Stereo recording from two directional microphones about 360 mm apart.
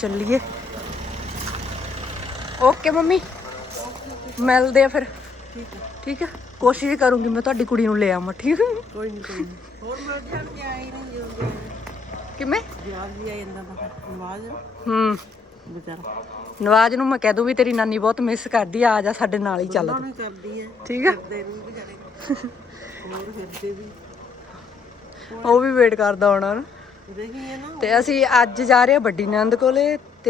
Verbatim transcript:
ਚੱਲੀਏ। Okay mummy, ਮਿਲਦੇ ਆ ਫਿਰ। ਠੀਕ ਹੈ, ਕੋਸ਼ਿਸ਼ ਕਰੂੰਗੀ ਮੈਂ ਤੁਹਾਡੀ ਕੁੜੀ ਨੂੰ ਲੈ ਆਵਾਂ। ਠੀਕ ਹੈ, ਕੋਈ ਨਹੀਂ ਕੋਈ ਨਹੀਂ। ਹੋਰ ਮੈਂ ਛੱਡ ਕੇ ਆਈ ਨਹੀਂ ਜਾਂਦੇ ਕਿਵੇਂ ਜਵਾਬ ਵੀ ਆ ਜਾਂਦਾ ਨਵਾਜ਼। ਹੂੰ ਵਿਚਾਰਾ ਨਵਾਜ਼ ਨੂੰ ਮੈਂ ਕਹਿ ਦੂੰ ਵੀ ਤੇਰੀ ਨਾਨੀ ਬਹੁਤ ਮਿਸ ਕਰਦੀ ਆ, ਆ ਜਾ ਸਾਡੇ ਨਾਲ ਹੀ ਚੱਲ ਤੂੰ। ਕਰਦੀ ਹੈ ਠੀਕ ਹੈ, ਹੋਰ ਫਿਰਦੇ ਵੀ ਉਹ ਵੀ ਵੇਟ ਕਰਦਾ ਹੋਣਾ। ਤੇ ਅਸੀਂ ਅੱਜ ਜਾ ਰਹੇ ਆ ਵੱਡੀ ਨੰਦ ਕੋਲੇ।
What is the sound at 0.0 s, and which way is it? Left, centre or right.
Speech, centre.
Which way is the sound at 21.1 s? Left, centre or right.
Right.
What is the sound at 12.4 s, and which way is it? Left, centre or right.
Speech, centre.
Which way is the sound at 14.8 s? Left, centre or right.
Centre.